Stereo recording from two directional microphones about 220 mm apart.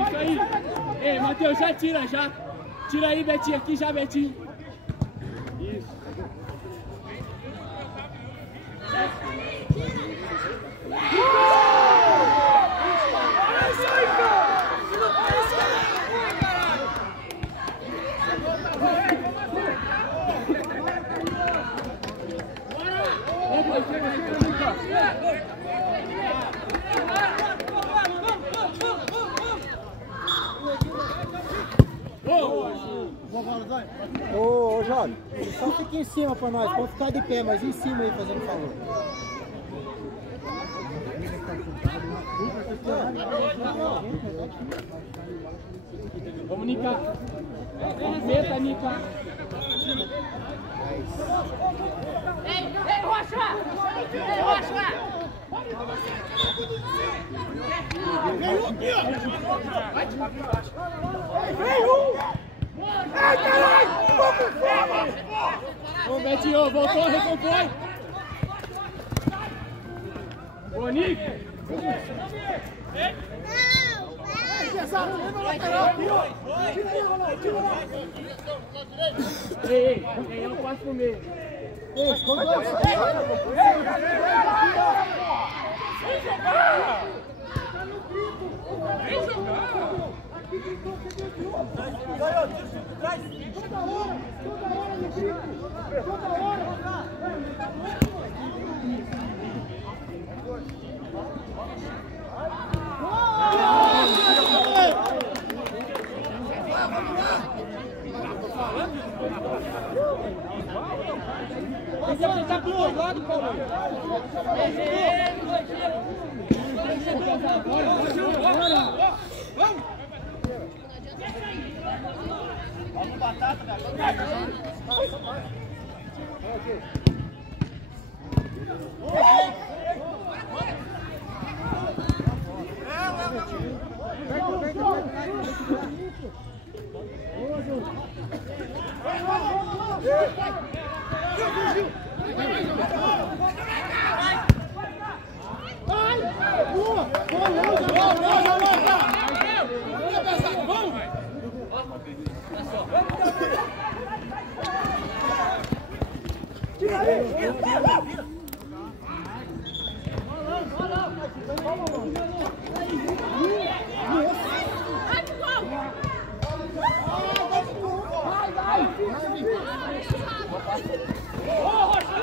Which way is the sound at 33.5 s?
55° left (ahead or behind).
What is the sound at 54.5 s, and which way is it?
Speech, centre (ahead or behind).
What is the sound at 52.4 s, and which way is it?
Speech, centre (ahead or behind).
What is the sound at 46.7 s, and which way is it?
Speech, 30° left (ahead or behind).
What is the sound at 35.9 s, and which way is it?
Speech, 25° right (ahead or behind).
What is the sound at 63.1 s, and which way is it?
Speech, 15° right (ahead or behind).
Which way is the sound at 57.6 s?
50° left (ahead or behind).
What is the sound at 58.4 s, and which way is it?
Speech, 25° right (ahead or behind).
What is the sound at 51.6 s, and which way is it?
Speech, 50° left (ahead or behind).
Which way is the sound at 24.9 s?
50° right (ahead or behind).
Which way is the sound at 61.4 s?
15° right (ahead or behind).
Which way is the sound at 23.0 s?
50° left (ahead or behind).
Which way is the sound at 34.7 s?
20° right (ahead or behind).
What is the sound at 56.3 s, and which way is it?
Speech, 55° left (ahead or behind).